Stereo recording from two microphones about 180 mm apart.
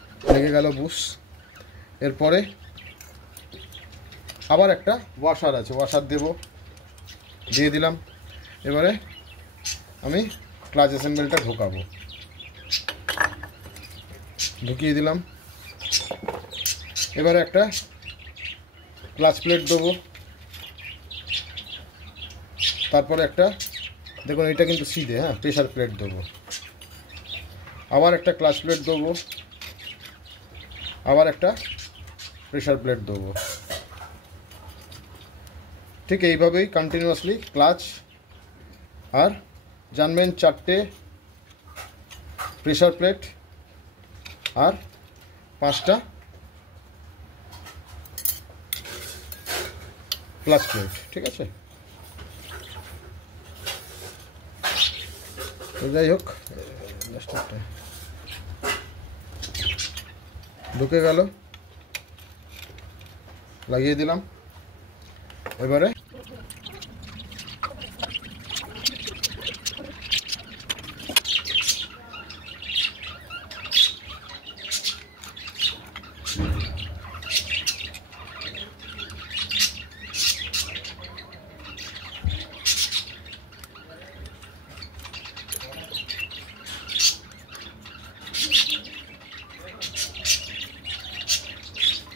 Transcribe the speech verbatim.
লেগে গেল বুশ। এরপরে আবার একটা ওয়াশার আছে, ওয়াশার দেব, দিয়ে দিলাম। এবারে আমি ক্লাচ অ্যাসেম্বলটা ঢোকাবো, ঢুকিয়ে দিলাম। এবারে একটা ক্লাচ প্লেট দেবো, তারপরে একটা দেখুন এটা কিন্তু সিধে, হ্যাঁ প্রেশার প্লেট দেবো, আবার একটা ক্লাচ প্লেট দেবো, আবার একটা প্রেশার প্লেট দেবো। ঠিক এইভাবেই কন্টিনিউয়াসলি ক্লাচ আর জানবেন চারটে প্রেশার প্লেট আর পাঁচটা ক্লাচ প্লেট, ঠিক আছে। যাই হোক ঢুকে গেল, লাগিয়ে দিলাম। এবারে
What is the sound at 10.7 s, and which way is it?
Speech, 55° left (ahead or behind).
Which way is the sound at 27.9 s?
55° left (ahead or behind).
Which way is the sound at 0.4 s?
65° left (ahead or behind).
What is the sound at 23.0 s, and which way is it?
Speech, 60° left (ahead or behind).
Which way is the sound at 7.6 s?
65° left (ahead or behind).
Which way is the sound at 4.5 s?
60° left (ahead or behind).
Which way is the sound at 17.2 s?
60° left (ahead or behind).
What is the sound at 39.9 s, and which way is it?
Speech, 55° left (ahead or behind).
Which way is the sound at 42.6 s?
55° left (ahead or behind).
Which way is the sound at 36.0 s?
60° left (ahead or behind).